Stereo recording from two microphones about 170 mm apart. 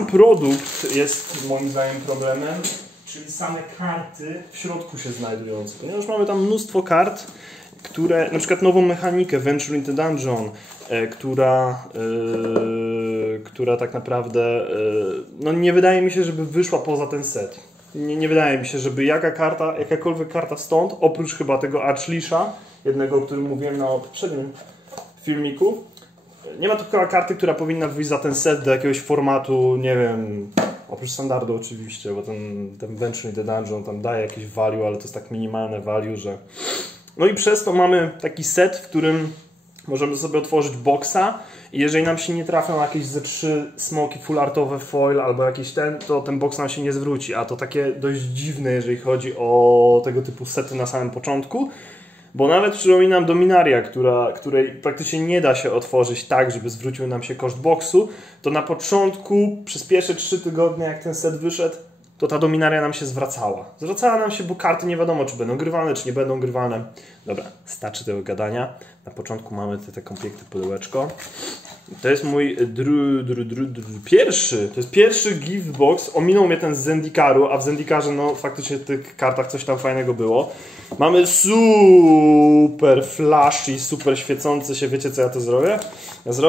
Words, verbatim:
Produkt jest moim zdaniem problemem, czyli same karty w środku się znajdujące. Ponieważ mamy tam mnóstwo kart, które, na przykład nową mechanikę Venture in the Dungeon, e, która, e, która tak naprawdę, e, no nie wydaje mi się, żeby wyszła poza ten set. Nie, nie wydaje mi się, żeby jaka karta, jakakolwiek karta stąd, oprócz chyba tego Archlisha, jednego, o którym mówiłem na poprzednim filmiku, nie ma tu chyba karty, która powinna wyjść za ten set do jakiegoś formatu, nie wiem, oprócz standardu oczywiście, bo ten, ten Venture in the Dungeon tam daje jakieś value, ale to jest tak minimalne value, że... No i przez to mamy taki set, w którym możemy sobie otworzyć boxa i jeżeli nam się nie trafią jakieś ze trzy smoki full artowe foil albo jakiś ten, to ten box nam się nie zwróci, a to takie dość dziwne, jeżeli chodzi o tego typu sety na samym początku. Bo nawet przypominam Dominaria, która, której praktycznie nie da się otworzyć tak, żeby zwrócił nam się koszt boxu, to na początku, przez pierwsze trzy tygodnie, jak ten set wyszedł, to ta Dominaria nam się zwracała. Zwracała nam się, bo karty nie wiadomo, czy będą grywalne, czy nie będą grywalne. Dobra, starczy tego gadania. Na początku mamy te, te komplekty pudełeczko. To jest mój dru, dru, dru, dru, pierwszy, to jest pierwszy gift box. Ominął mnie ten z Zendikaru, a w Zendikarze no faktycznie w tych kartach coś tam fajnego było. Mamy super flashy, super świecące się, wiecie co ja to zrobię? Ja zrobię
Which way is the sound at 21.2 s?
5° left (ahead or behind).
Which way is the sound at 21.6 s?
5° left (ahead or behind).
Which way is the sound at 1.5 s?
30° right (ahead or behind).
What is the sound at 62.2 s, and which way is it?
Speech, centre (ahead or behind).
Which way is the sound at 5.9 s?
20° right (ahead or behind).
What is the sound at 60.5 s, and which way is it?
Speech, 20° right (ahead or behind).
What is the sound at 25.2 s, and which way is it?
Speech, 25° right (ahead or behind).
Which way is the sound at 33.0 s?
20° left (ahead or behind).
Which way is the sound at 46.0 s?
10° left (ahead or behind).